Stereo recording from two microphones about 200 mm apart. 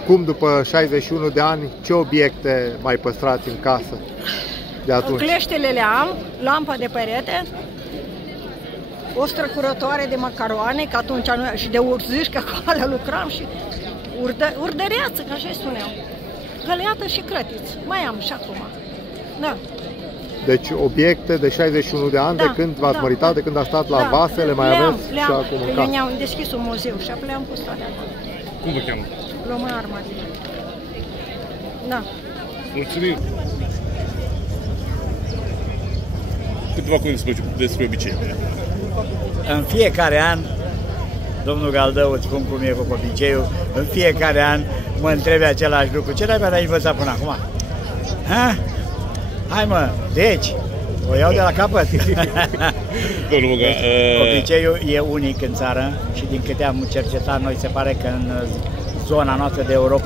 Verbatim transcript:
Cum după șaizeci și unu de ani, ce obiecte mai păstrați în casă de atunci? Cleștele le am, lampa de perete, o străcurătoare de macaroane, că atunci nu, și de urziși, că acolo lucram, și urdă, urdăreață, că așa-i spuneau. Găleată și crătiți. Mai am și acum. Da. Deci obiecte de șaizeci și unu de ani, da, de când v-ați da, măritat, da, de când a stat la da, vase, le mai le aveți am, și acum în casă. Ne-am deschis un muzeu și le-am pus toate acolo. Cum vă cheamă? Loma Armadi. Da. Mulțumim! Câteva cuvinte despre, despre obicei. În fiecare an, domnul Galdău, îți spun cum e cu obiceiul, în fiecare an mă întrebe același lucru. Ce n-ai învățat până acum? Ha? Hai mă, deci, o iau de la capăt. Domnul Muga, deci, obiceiul e unic în țară și din câte am cercetat noi, se pare că în zona noastră de Europa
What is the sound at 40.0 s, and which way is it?
A man's voice, 10° left (ahead or behind).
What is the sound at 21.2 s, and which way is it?
Speech, 10° left (ahead or behind).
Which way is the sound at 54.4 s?
5° left (ahead or behind).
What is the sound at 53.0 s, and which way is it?
Speech, 35° right (ahead or behind).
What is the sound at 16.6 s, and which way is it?
Speech, 5° left (ahead or behind).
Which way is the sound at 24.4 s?
5° left (ahead or behind).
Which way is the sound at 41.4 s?
5° left (ahead or behind).